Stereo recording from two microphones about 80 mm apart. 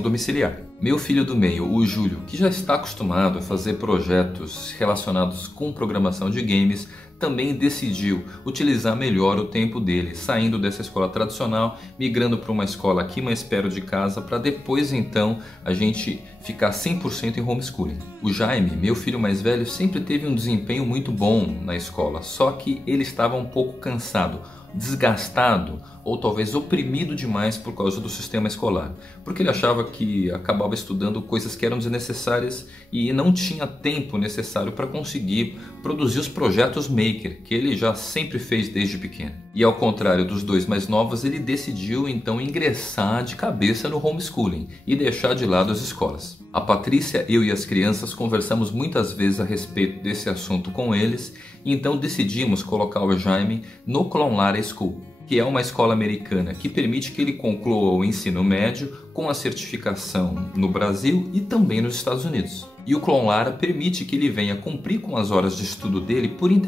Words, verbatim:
domiciliar. Meu filho do meio, o Júlio, que já está acostumado a fazer projetos relacionados com programação de games, também decidiu utilizar melhor o tempo dele, saindo dessa escola tradicional, migrando para uma escola aqui mais perto de casa, para depois então a gente ficar cem por cento em homeschooling. O Jaime, meu filho mais velho, sempre teve um desempenho muito bom na escola, só que ele estava um pouco cansado, desgastado ou talvez oprimido demais por causa do sistema escolar, porque ele achava que acabava estudando coisas que eram desnecessárias e não tinha tempo necessário para conseguir produzir os projetos maker que ele já sempre fez desde pequeno. E ao contrário dos dois mais novos, ele decidiu então ingressar de cabeça no homeschooling e deixar de lado as escolas. A Patrícia, eu e as crianças conversamos muitas vezes a respeito desse assunto com eles, e então decidimos colocar o Jaime no Clownlara School, que é uma escola americana que permite que ele conclua o ensino médio com a certificação no Brasil e também nos Estados Unidos. E o Clownlara permite que ele venha cumprir com as horas de estudo dele por interesse.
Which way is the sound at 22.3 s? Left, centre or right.
Centre.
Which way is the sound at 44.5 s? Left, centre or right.
Centre.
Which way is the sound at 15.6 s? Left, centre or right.
Centre.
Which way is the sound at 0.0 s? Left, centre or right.
Centre.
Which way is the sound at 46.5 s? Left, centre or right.
Centre.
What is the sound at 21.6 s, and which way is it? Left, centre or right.
Speech, centre.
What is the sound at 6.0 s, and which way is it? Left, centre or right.
Speech, centre.